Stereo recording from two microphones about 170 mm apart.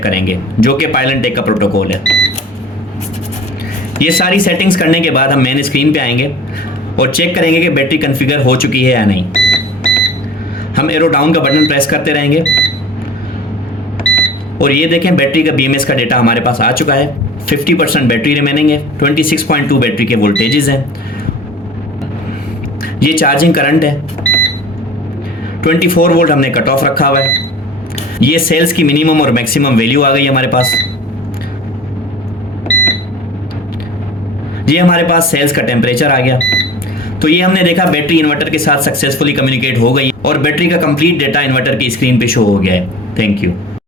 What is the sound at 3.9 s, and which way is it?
Speech, 60° left (ahead or behind).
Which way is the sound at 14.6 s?
65° left (ahead or behind).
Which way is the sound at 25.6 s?
60° left (ahead or behind).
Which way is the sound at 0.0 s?
65° left (ahead or behind).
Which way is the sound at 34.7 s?
65° left (ahead or behind).